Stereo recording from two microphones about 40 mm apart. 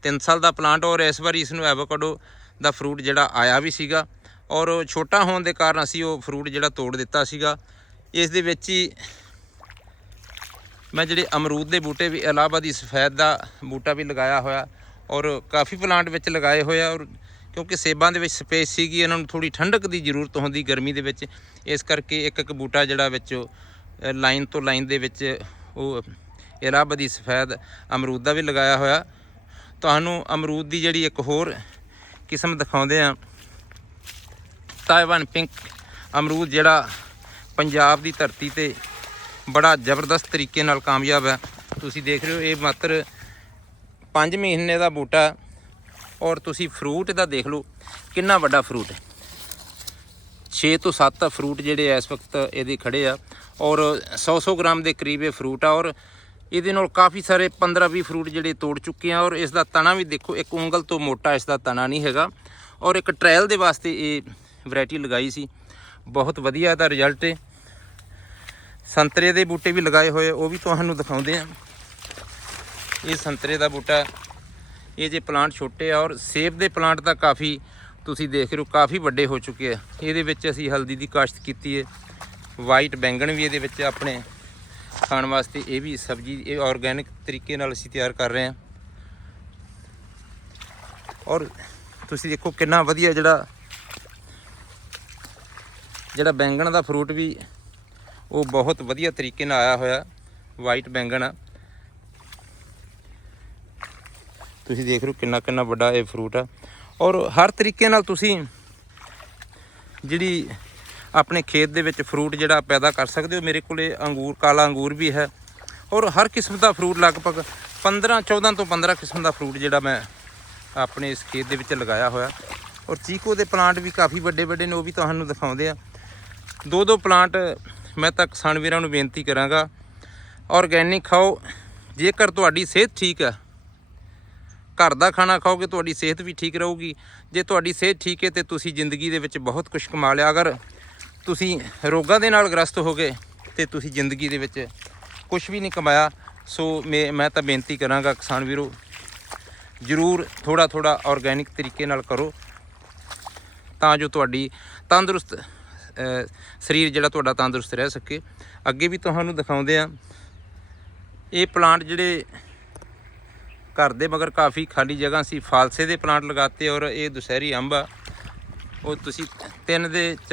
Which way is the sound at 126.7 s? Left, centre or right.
Right.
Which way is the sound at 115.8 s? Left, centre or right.
Right.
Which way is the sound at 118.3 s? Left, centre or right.
Right.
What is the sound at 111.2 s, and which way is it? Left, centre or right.
Speech, right.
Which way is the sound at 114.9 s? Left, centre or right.
Right.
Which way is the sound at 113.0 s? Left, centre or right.
Right.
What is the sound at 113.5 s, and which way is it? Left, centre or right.
Speech, right.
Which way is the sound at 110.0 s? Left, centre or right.
Centre.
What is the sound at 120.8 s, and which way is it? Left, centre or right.
Speech, right.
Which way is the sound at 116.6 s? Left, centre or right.
Right.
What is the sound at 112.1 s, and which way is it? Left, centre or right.
Speech, right.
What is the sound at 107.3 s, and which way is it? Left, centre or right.
Speech, right.